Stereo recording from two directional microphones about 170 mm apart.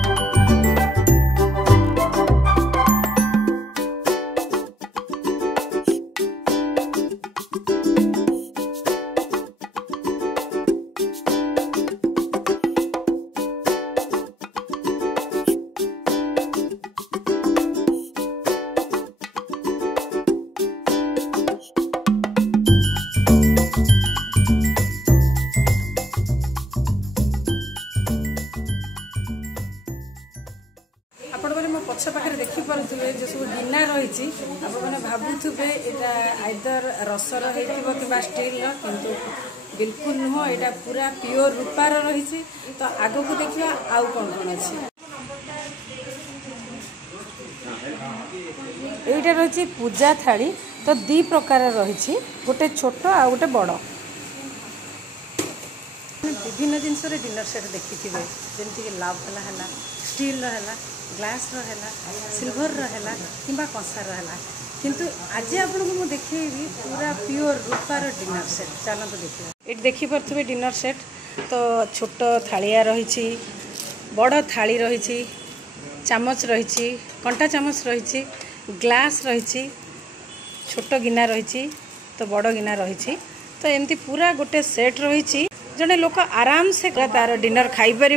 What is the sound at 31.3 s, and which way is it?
Snake, 20° left (ahead or behind).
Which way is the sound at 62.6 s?
5° left (ahead or behind).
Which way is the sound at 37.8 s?
25° left (ahead or behind).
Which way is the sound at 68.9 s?
10° left (ahead or behind).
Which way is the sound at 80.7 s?
5° left (ahead or behind).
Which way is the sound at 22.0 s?
Centre (ahead or behind).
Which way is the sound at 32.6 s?
20° left (ahead or behind).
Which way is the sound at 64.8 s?
10° left (ahead or behind).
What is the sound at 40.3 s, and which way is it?
Speech, 25° left (ahead or behind).